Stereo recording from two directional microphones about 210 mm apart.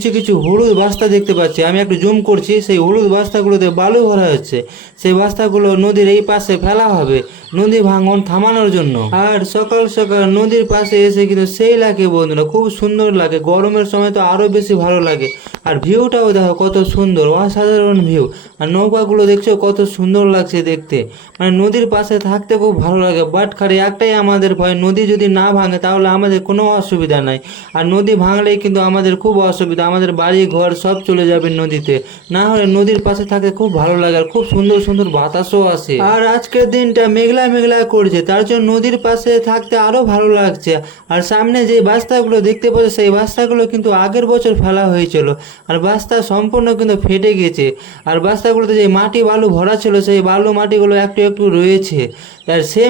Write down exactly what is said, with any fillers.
কিছু কিছু হলুদ বস্তা দেখতে পাচ্ছি, আমি একটু জুম করছি। সেই হলুদ বস্তাগুলোতে বালু ভরা হচ্ছে, সেই বস্তাগুলো নদীর এই পাশে ফেলা হবে নদী ভাঙন থামানোর জন্য। আর সকাল সকাল নদীর পাশে এসে কিন্তু সেই লাগে বন্ধুরা, খুব সুন্দর লাগে। গরমের সময় তো আরও বেশি ভালো লাগে। আর ভিউটাও দেখো কত সুন্দর, অসাধারণ ভিউ। আর নৌকাগুলো দেখছো কত সুন্দর লাগছে দেখতে, মানে নদীর পাশে থাকতে খুব ভালো লাগে। বাট খালি একটাই আমাদের ভয়, নদী যদি না ভাঙে তাহলে আমাদের কোনো অসুবিধা নাই, আর নদী ভাঙলেই কিন্তু আমাদের খুব অসুবিধা, আমাদের বাড়ি ঘর সব চলে যাবে নদীতে। না হলে নদীর পাশে থাকতে খুব ভালো লাগে, আর খুব সুন্দর সুন্দর বাতাসও আসে। আর আজকের দিনটা মেঘলা মেঘলা করছে, তার জন্য নদীর পাশে থাকতে আরো ভালো লাগছে। আর সামনে যে বাস্তাগুলো দেখতে পাচ্ছ, সেই বাস্তাগুলো কিন্তু আগের বছর ফেলা হয়েছিল, আর বাস্তা সম্পূর্ণ কিন্তু ফেটে গেছে। আর বাস্তাগুলোতে যে মাটি বালু ভরা ছিল, সেই বালু মাটিগুলো একটু একটু রয়েছে। আর সে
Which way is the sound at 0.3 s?
45° right (ahead or behind).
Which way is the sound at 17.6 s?
50° right (ahead or behind).